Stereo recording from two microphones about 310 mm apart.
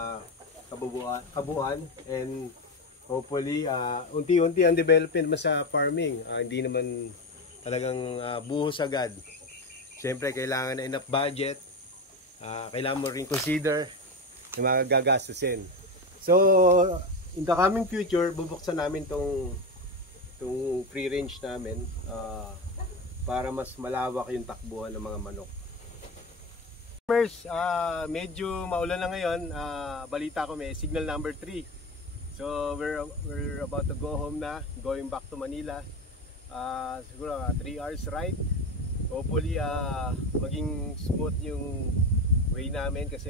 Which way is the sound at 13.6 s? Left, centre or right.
Centre.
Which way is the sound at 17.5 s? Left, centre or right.
Centre.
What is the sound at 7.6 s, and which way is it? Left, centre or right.
Speech, centre.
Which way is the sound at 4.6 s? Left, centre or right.
Left.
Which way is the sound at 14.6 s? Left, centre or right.
Right.